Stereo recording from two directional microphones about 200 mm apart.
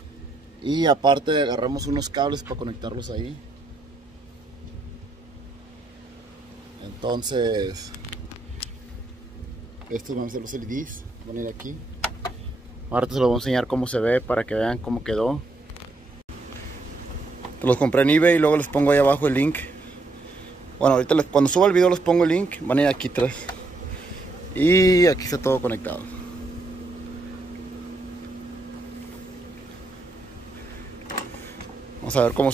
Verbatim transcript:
Y aparte agarramos unos cables para conectarlos ahí. Entonces, estos van a ser los L E Ds, van a ir aquí. Ahorita se los voy a enseñar cómo se ve para que vean cómo quedó. Los compré en eBay y luego les pongo ahí abajo el link. Bueno, ahorita les, cuando suba el video les pongo el link, van a ir aquí atrás. Y aquí está todo conectado. Vamos a ver cómo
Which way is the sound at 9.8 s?
40° right (ahead or behind).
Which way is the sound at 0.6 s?
20° right (ahead or behind).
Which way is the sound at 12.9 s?
5° right (ahead or behind).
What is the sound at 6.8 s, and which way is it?
Speech, 20° right (ahead or behind).